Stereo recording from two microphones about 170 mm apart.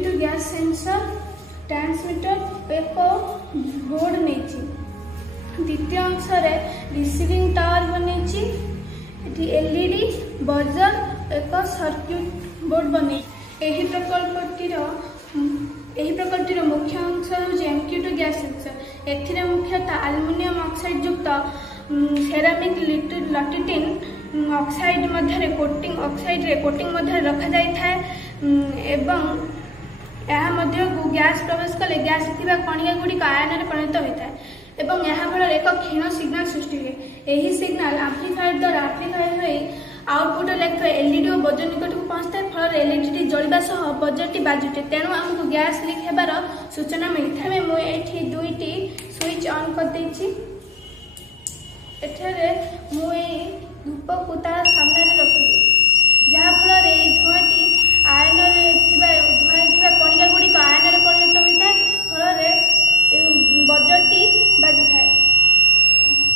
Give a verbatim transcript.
Gas sensor transmitter एक board नहीं द्वितीय अंशरे रिसीविंग टावर बनी एलईडी बजर एक सर्क्यूट बोर्ड बनी यही प्रकल्पटीर यही प्रकल्पटीर मुख्य अंश हूँ M Q to gas sensor एथिरे मुख्यतः आल्युमिनियम ऑक्साइड युक्त सेरामिक लटिटिन ऑक्साइड मध्य कोटिंग ऑक्साइड रे कोटिंग मध्य रखा जाई था एवं यह मध्य गैस प्रवेश कले गैस थिबा कणिया गुड़िक आयन परिणत होता है एवं यह फल एक क्षीण सिग्नाल सृष्टि हुए यही सिग्नाल एम्प्लीफायर द्वारा एम्प्लीफायर हो आउटपुट लगता है एलईडी और बजर निकट को पहुँचता है फल एलईडी जलवा सह बजरटी बाजुटे तेणु आमको गैस लीक होबार सूचना मिलता है मुझे दुईटी स्विच ऑन कर देछि एठारे मुझे धूप को तार सामने रखी जहाँ फल धुआटी आयन धुआ कणिका गुड़िक आयन परिणत होता है फल बजरटी बाजी थाए।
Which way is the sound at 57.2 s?
Centre (ahead or behind).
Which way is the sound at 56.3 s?
Centre (ahead or behind).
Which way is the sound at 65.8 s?
35° left (ahead or behind).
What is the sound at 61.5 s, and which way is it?
Fire alarm, centre (ahead or behind).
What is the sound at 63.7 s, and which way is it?
Speech, centre (ahead or behind).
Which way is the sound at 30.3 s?
Centre (ahead or behind).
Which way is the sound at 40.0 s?
5° right (ahead or behind).